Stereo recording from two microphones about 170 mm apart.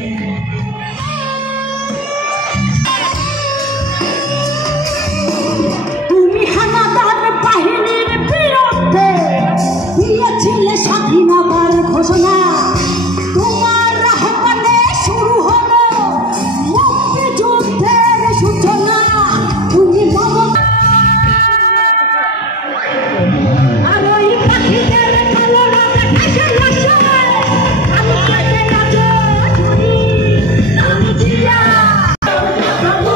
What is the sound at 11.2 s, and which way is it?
Music, 20° right (ahead or behind).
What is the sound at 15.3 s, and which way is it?
Music, 25° right (ahead or behind).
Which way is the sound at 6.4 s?
Centre (ahead or behind).